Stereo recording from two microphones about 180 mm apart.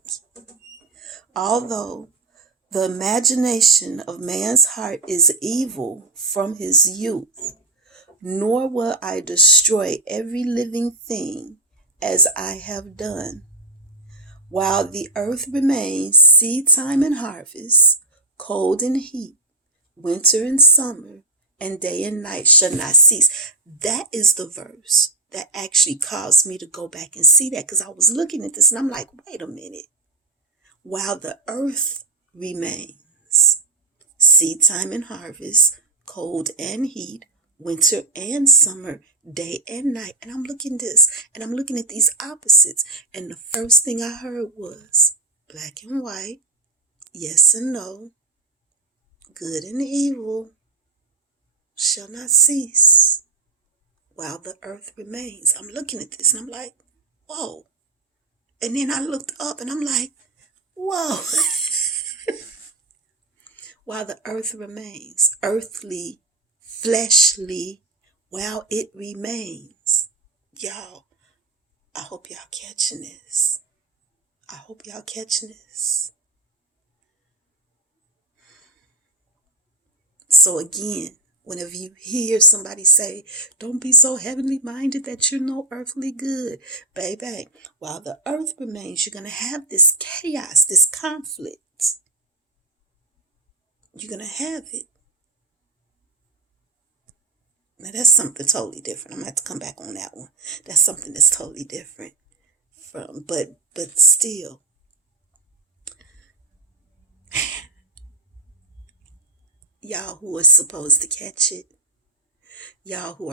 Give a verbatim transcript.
Although the imagination of man's heart is evil from his youth, nor will I destroy every living thing as I have done. While the earth remains, seed time and harvest, cold and heat, winter and summer, and day and night shall not cease. That is the verse that actually caused me to go back and see that, because I was looking at this and I'm like, wait a minute. While the earth remains, seed time and harvest, cold and heat, winter and summer, day and night. And I'm looking at this and I'm looking at these opposites. And the first thing I heard was black and white, yes and no, good and evil shall not cease while the earth remains. I'm looking at this and I'm like, whoa. And then I looked up and I'm like, whoa. While the earth remains, earthly, fleshly, while it remains. Y'all, I hope y'all catching this. I hope y'all catching this. So again, whenever you hear somebody say, don't be so heavenly minded that you're no earthly good. Baby, while the earth remains, you're going to have this chaos, this conflict. You're going to have it. Now that's something totally different. I'm going to have to come back on that one. That's something that's totally different from, but, but still. Y'all who are supposed to catch it. Y'all who are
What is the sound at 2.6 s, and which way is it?
Speech, centre (ahead or behind).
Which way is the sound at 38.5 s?
Centre (ahead or behind).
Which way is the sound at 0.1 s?
Centre (ahead or behind).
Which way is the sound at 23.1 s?
5° left (ahead or behind).